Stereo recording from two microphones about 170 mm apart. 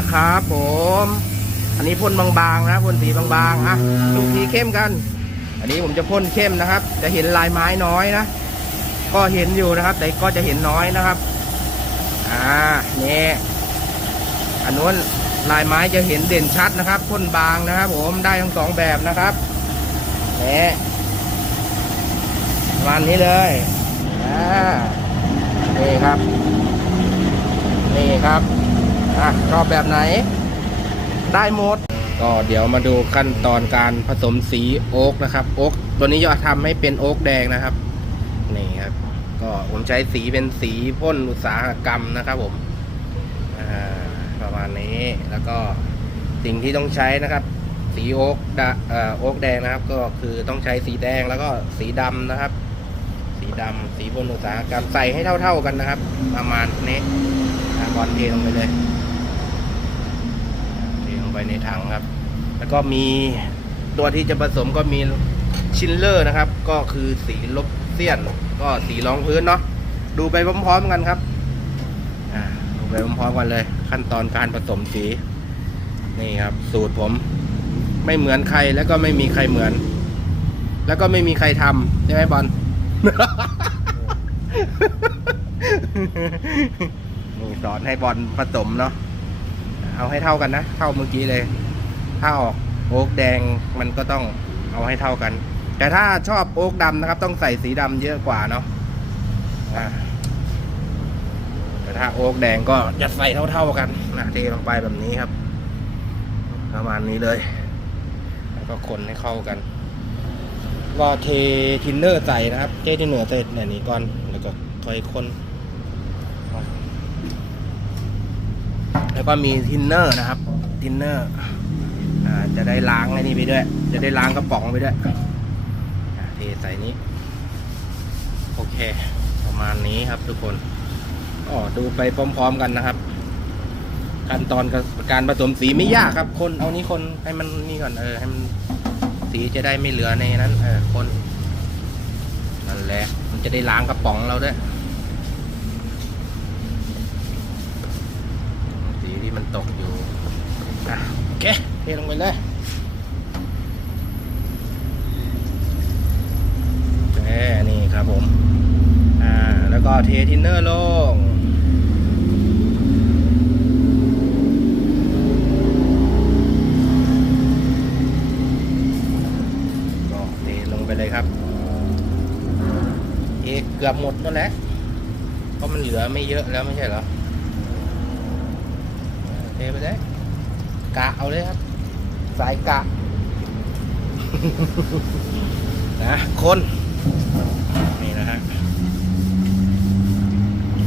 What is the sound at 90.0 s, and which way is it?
Speech, 15° right (ahead or behind).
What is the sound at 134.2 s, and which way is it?
Speech, 25° right (ahead or behind).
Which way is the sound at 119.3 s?
25° right (ahead or behind).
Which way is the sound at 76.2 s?
25° right (ahead or behind).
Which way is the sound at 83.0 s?
30° right (ahead or behind).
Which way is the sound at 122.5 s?
15° right (ahead or behind).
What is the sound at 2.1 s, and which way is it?
Speech, 15° right (ahead or behind).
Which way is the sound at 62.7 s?
10° right (ahead or behind).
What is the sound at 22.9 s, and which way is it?
Speech, 15° right (ahead or behind).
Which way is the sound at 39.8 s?
10° right (ahead or behind).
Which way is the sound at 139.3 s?
25° right (ahead or behind).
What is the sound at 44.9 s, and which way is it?
Speech, 10° right (ahead or behind).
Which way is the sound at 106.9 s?
15° right (ahead or behind).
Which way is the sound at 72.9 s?
20° right (ahead or behind).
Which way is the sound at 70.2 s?
20° right (ahead or behind).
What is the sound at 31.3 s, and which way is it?
Speech, 15° right (ahead or behind).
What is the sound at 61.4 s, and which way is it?
Speech, 5° left (ahead or behind).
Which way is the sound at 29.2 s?
5° right (ahead or behind).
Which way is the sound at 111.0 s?
30° right (ahead or behind).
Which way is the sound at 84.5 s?
20° right (ahead or behind).